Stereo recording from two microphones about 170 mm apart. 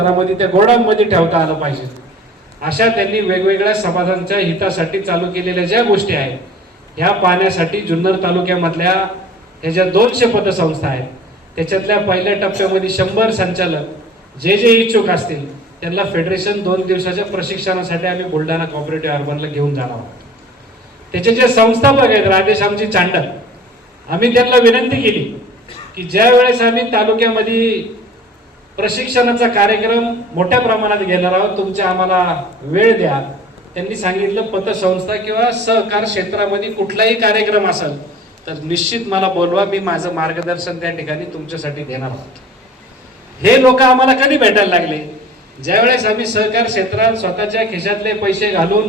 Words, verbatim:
घरामध्ये त्या गोडांमध्ये ठेवता आलं पाहिजे. अशा त्यांनी वेगवेगळ्या समाजांच्या हितासाठी चालू केलेल्या ज्या गोष्टी आहेत ह्या पाहण्यासाठी जुन्नर तालुक्यामधल्या ह्या ज्या दोनशे पतसंस्था आहेत त्याच्यातल्या पहिल्या टप्प्यामध्ये शंभर संचालक जे जे इच्छुक असतील त्यांना फेडरेशन दोन दिवसाच्या प्रशिक्षणासाठी आम्ही बुलढाणा कोऑपरेटिव्ह अर्बनला घेऊन जाणार आहोत. त्याचे जे संस्थापक आहेत राजेश आमची चांडक, आम्ही त्यांना विनंती केली की ज्या वेळेस आम्ही तालुक्यामध्ये प्रशिक्षणाचा कार्यक्रम मोठ्या प्रमाणात घेणार आहोत तुमच्या आम्हाला वेळ द्या. त्यांनी सांगितलं पतसंस्था किंवा सहकार क्षेत्रामध्ये कुठलाही कार्यक्रम असेल तर निश्चित मला बोलवा, मी माझं मार्गदर्शन त्या ठिकाणी तुमच्यासाठी देणार आहोत. हे लोक आम्हाला कधी भेटायला लागले ज्यावेळेस आम्ही सहकार क्षेत्रात स्वतःच्या खिशातले पैसे घालून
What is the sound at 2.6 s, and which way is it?
A man's voice, 60° right (ahead or behind).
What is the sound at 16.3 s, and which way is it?
A man's voice, 60° right (ahead or behind).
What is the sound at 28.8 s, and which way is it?
A man's voice, 60° right (ahead or behind).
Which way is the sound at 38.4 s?
40° right (ahead or behind).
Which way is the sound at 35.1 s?
70° right (ahead or behind).